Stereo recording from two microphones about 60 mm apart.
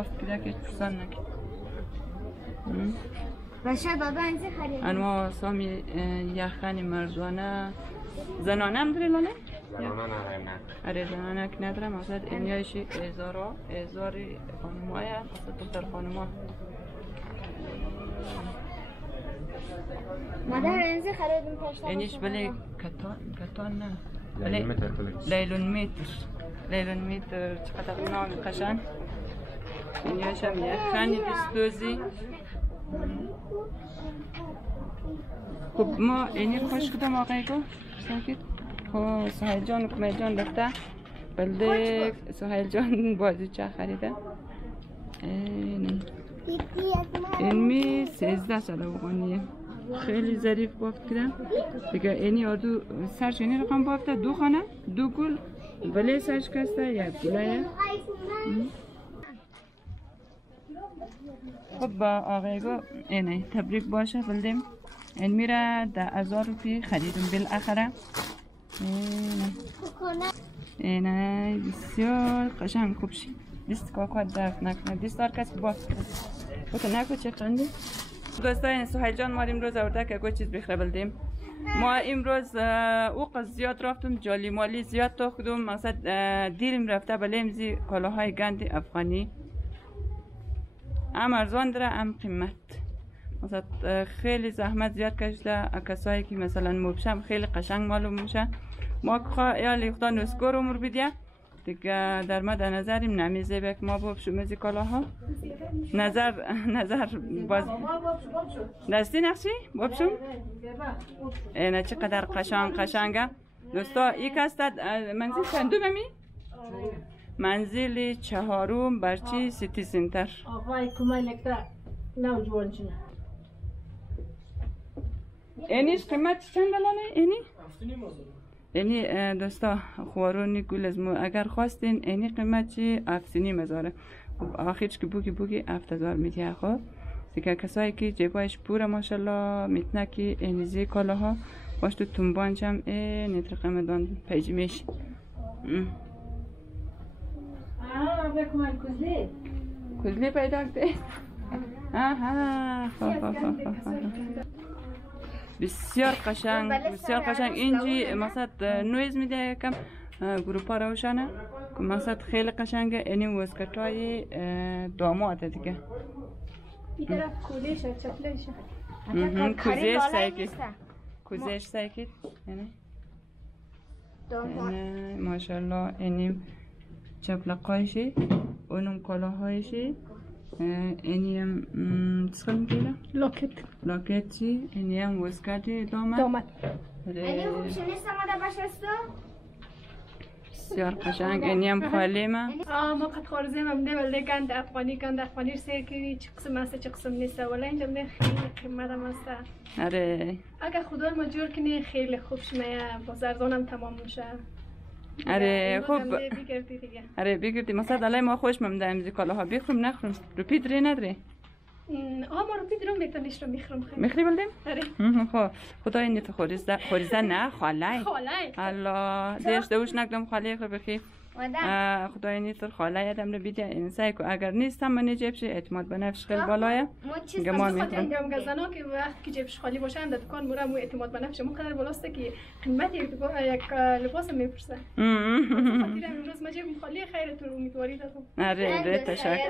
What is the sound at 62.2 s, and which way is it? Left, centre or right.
Speech, centre.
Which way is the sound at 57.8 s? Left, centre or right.
Right.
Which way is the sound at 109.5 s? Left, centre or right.
Left.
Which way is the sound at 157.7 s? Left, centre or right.
Centre.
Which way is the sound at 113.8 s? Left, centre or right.
Centre.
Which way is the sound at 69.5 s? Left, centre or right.
Left.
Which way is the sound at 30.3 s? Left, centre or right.
Centre.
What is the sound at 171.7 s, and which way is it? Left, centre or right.
Speech, left.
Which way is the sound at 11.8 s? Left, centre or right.
Centre.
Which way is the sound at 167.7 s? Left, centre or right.
Right.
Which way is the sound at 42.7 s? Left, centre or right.
Centre.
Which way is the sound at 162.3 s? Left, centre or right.
Left.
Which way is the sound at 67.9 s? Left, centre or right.
Left.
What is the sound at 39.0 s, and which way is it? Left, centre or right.
Speech, right.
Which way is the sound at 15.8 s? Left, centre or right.
Centre.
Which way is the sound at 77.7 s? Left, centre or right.
Left.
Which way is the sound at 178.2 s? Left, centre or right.
Centre.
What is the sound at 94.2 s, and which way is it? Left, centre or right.
Speech, centre.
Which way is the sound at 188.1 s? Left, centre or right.
Centre.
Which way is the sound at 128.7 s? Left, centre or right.
Left.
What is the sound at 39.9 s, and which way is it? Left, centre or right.
A woman's voice, centre.